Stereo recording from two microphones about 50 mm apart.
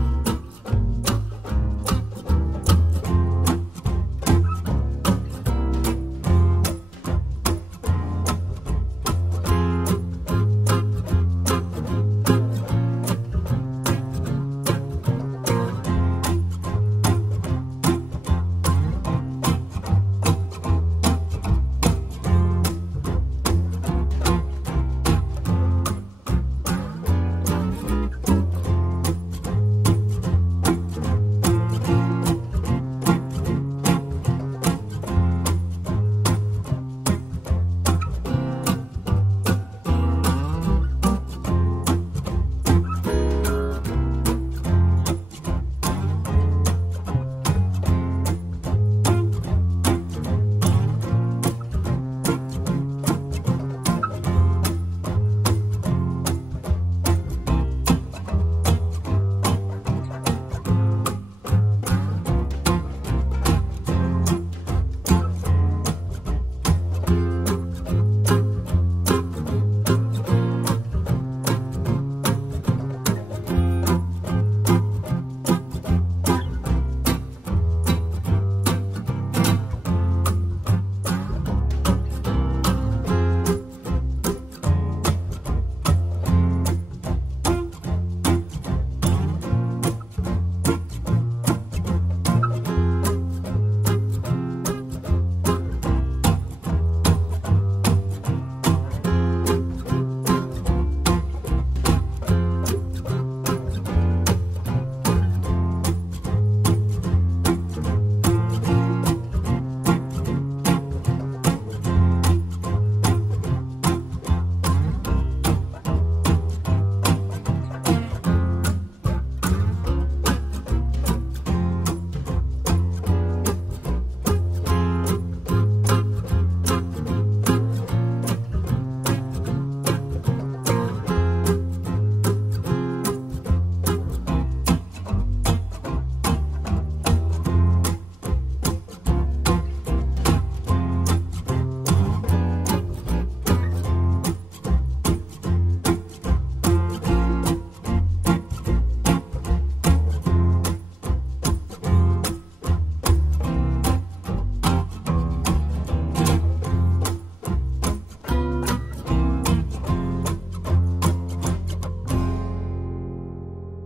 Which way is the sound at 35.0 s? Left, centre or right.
Right.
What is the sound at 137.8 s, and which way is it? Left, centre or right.
Music, right.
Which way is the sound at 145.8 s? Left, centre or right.
Right.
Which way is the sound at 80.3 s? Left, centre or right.
Right.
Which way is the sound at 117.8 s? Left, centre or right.
Right.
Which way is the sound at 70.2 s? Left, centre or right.
Right.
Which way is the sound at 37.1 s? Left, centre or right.
Right.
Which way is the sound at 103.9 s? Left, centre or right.
Centre.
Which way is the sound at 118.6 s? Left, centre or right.
Right.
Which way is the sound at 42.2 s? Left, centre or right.
Right.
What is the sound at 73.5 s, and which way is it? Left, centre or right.
Music, right.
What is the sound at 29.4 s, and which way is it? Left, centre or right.
Music, right.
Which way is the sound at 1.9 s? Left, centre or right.
Right.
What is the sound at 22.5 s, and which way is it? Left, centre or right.
Music, right.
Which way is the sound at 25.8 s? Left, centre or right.
Right.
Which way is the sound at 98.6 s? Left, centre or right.
Right.